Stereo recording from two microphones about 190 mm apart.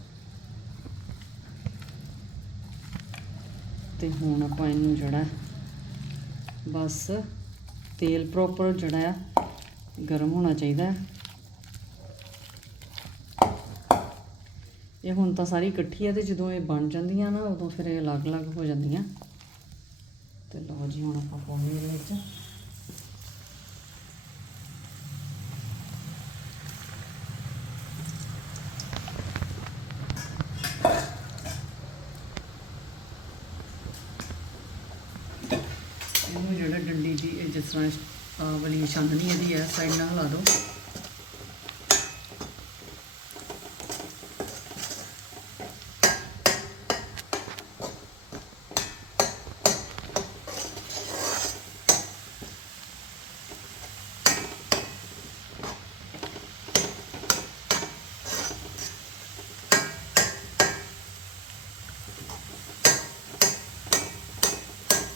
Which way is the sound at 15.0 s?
35° right (ahead or behind).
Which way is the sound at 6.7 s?
35° right (ahead or behind).